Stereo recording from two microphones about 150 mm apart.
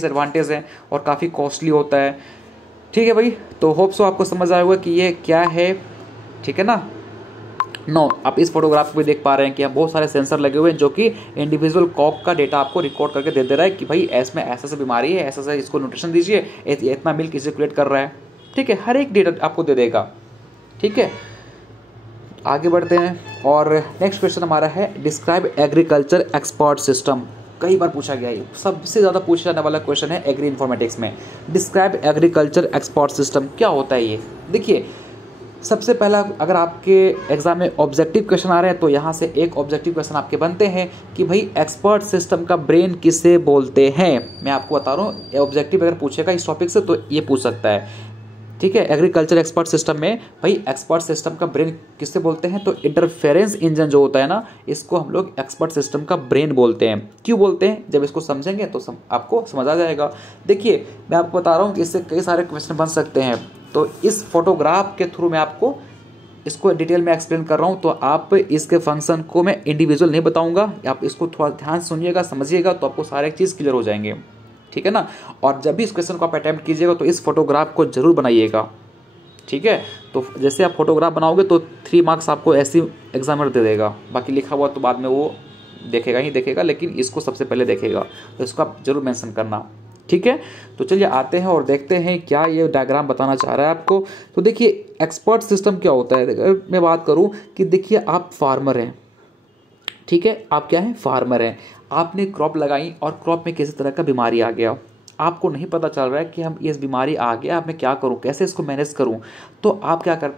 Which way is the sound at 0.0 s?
5° right (ahead or behind).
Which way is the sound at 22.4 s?
10° right (ahead or behind).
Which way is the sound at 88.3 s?
10° right (ahead or behind).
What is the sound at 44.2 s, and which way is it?
Speech, 15° right (ahead or behind).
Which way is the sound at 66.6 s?
10° right (ahead or behind).